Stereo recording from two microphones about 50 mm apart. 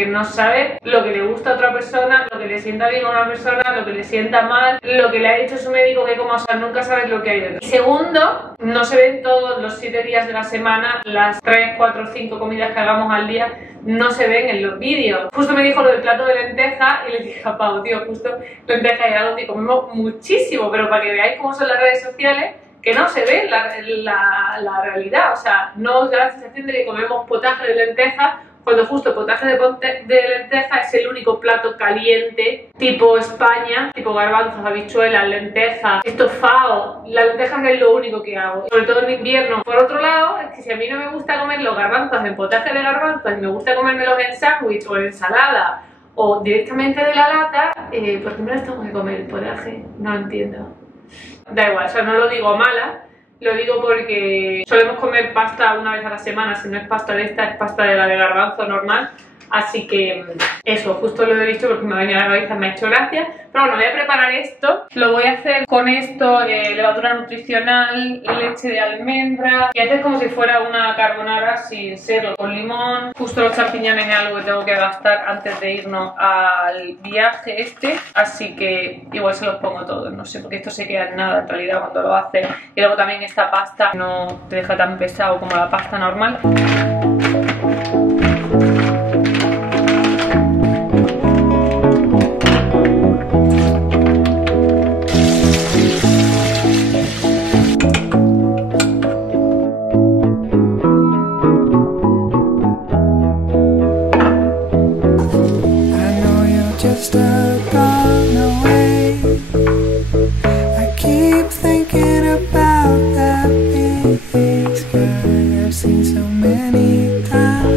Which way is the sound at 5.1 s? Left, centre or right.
Left.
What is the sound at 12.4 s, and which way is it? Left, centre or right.
A woman's voice, left.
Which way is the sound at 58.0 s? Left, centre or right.
Left.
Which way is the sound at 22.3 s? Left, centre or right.
Centre.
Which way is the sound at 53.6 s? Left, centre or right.
Left.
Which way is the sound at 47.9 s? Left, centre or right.
Left.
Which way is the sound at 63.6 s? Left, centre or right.
Left.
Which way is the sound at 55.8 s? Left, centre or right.
Left.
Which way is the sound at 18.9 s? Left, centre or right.
Centre.